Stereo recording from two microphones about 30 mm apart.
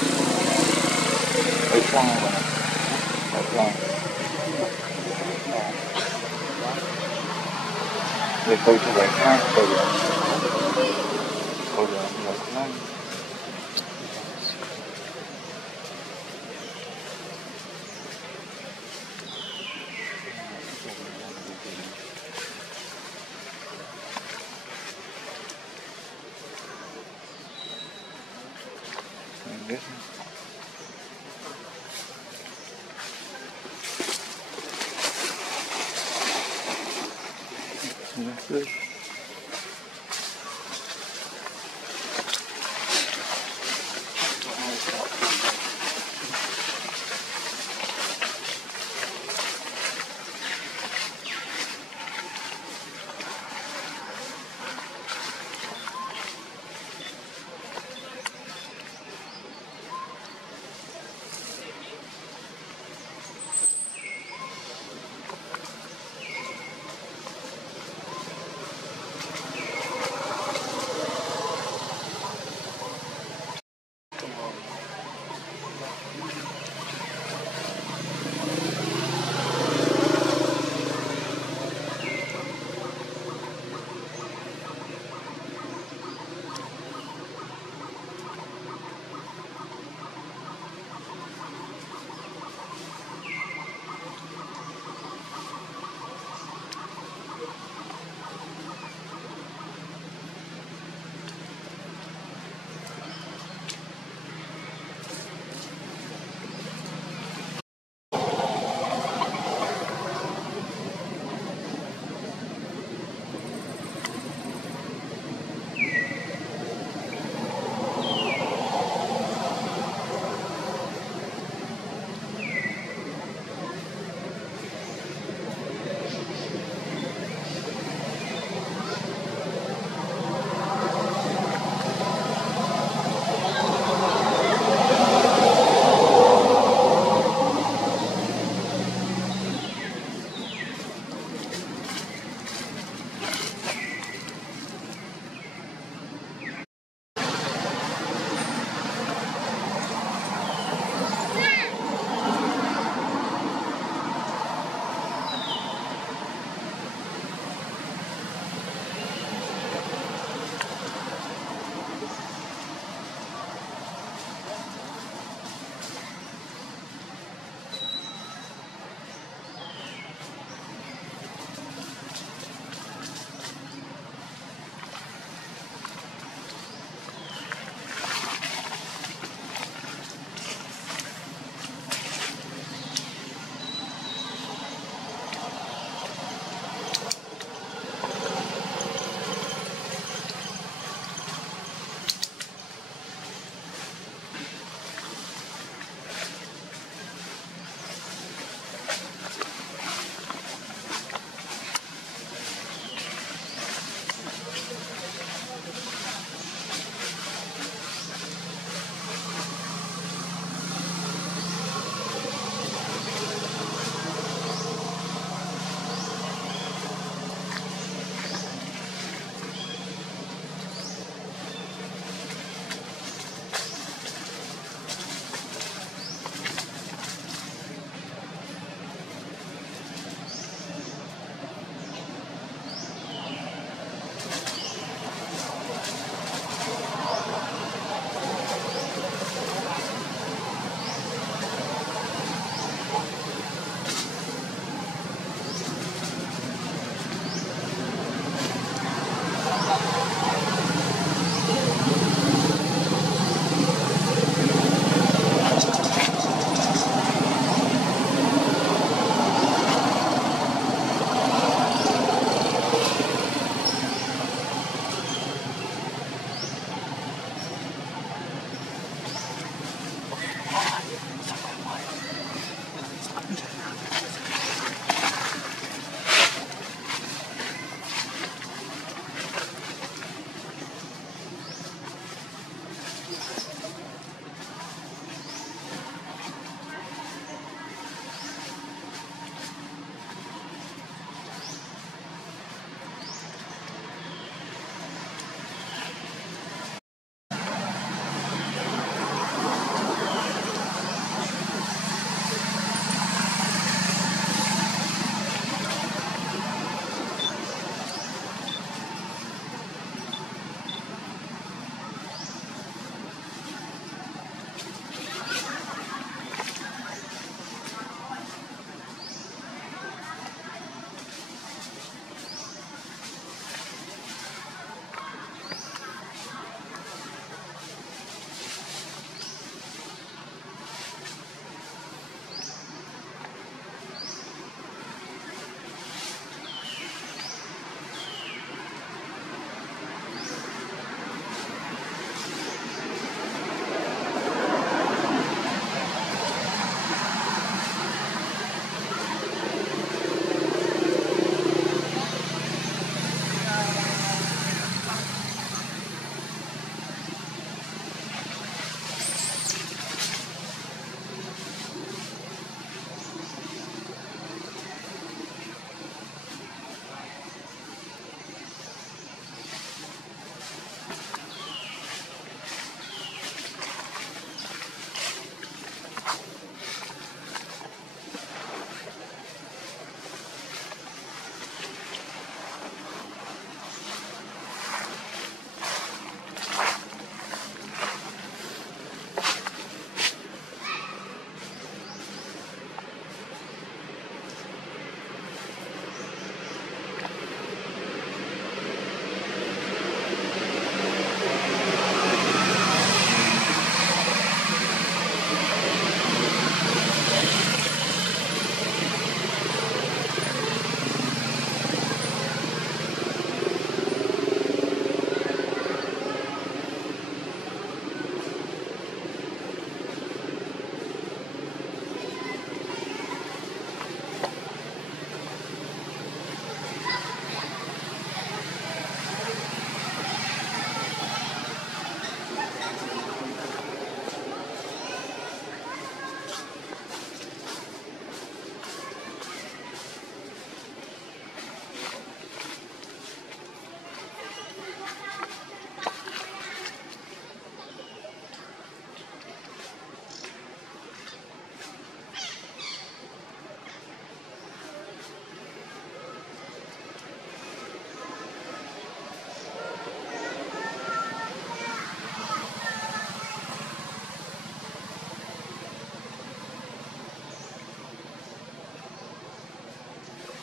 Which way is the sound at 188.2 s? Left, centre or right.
Right.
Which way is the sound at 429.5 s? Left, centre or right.
Right.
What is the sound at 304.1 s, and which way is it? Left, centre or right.
Vehicle, right.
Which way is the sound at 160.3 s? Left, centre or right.
Centre.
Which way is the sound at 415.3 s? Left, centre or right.
Right.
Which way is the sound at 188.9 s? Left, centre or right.
Right.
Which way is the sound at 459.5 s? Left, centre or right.
Centre.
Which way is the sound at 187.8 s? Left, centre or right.
Centre.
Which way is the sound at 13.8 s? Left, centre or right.
Right.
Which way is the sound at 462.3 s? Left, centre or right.
Right.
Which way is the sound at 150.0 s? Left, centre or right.
Right.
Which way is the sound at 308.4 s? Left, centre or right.
Centre.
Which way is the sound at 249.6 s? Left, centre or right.
Centre.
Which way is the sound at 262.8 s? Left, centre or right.
Right.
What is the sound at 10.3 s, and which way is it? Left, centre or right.
Vehicle, centre.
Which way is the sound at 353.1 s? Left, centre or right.
Right.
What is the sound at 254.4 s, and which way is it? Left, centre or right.
Vehicle, right.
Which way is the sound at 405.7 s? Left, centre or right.
Right.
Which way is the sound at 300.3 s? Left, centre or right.
Right.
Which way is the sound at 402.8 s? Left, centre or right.
Right.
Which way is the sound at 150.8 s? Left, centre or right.
Right.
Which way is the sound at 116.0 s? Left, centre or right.
Centre.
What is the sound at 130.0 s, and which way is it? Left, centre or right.
Vehicle, centre.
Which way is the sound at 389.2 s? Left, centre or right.
Right.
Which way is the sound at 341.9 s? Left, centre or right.
Centre.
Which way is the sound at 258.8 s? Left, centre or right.
Right.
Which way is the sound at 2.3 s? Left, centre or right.
Centre.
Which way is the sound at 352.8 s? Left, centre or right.
Right.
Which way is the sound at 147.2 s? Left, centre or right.
Centre.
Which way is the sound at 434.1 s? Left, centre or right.
Right.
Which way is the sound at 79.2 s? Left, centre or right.
Centre.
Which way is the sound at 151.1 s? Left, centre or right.
Right.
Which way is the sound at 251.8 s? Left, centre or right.
Right.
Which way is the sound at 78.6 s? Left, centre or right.
Right.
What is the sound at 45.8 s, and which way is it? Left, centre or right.
Train, centre.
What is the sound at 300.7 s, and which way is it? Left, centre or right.
Vehicle, right.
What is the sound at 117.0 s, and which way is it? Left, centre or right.
Vehicle, centre.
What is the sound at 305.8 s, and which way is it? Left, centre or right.
Vehicle, centre.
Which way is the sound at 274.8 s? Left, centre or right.
Left.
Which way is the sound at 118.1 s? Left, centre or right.
Centre.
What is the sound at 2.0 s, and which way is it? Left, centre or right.
Speech, centre.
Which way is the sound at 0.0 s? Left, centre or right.
Centre.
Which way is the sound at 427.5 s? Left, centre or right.
Right.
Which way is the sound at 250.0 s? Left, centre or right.
Right.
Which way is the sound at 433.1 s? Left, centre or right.
Centre.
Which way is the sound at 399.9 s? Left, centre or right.
Centre.